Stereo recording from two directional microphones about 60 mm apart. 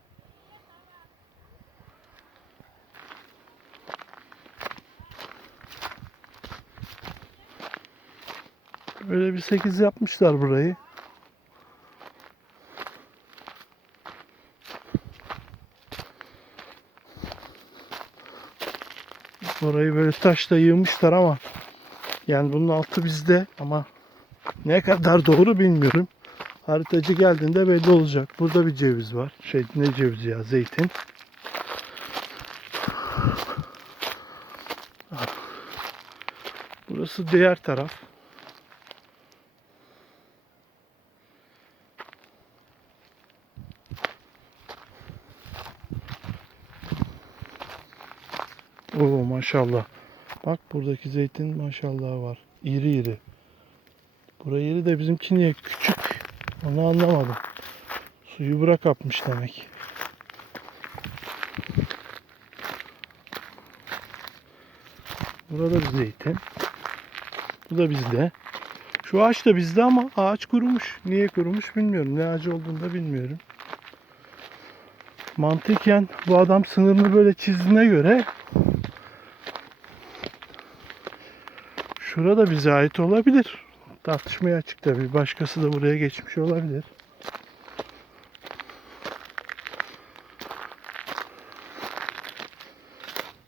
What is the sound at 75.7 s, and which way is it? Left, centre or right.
Speech, right.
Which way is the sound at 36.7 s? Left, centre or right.
Centre.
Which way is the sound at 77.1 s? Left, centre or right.
Right.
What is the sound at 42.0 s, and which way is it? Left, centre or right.
Walk, left.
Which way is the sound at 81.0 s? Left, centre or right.
Right.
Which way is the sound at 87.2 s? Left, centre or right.
Centre.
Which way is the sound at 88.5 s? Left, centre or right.
Centre.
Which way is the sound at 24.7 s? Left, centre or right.
Left.